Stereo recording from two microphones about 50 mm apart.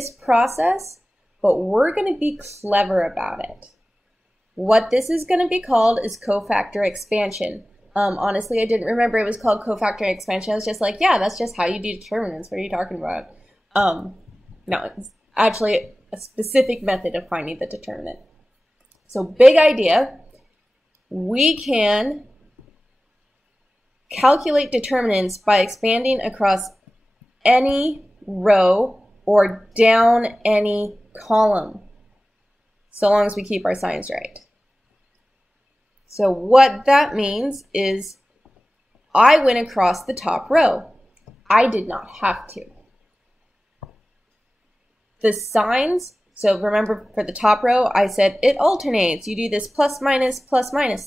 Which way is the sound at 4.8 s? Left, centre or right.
Centre.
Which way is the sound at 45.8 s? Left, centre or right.
Centre.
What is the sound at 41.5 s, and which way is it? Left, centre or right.
Speech, centre.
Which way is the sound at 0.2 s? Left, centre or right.
Right.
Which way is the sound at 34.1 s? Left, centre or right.
Centre.